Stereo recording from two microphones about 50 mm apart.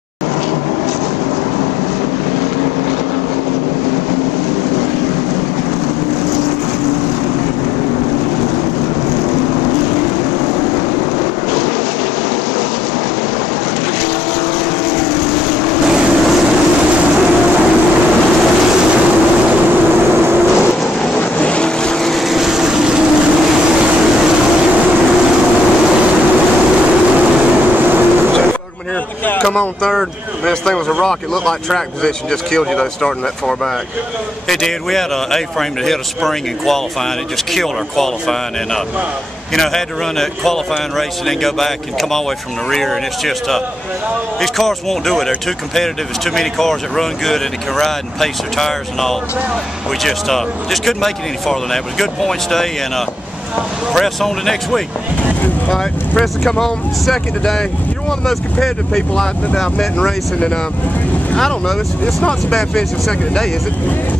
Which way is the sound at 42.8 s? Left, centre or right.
Centre.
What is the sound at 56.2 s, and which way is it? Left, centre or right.
Speech, centre.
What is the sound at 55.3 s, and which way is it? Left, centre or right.
Speech, left.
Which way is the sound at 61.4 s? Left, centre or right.
Centre.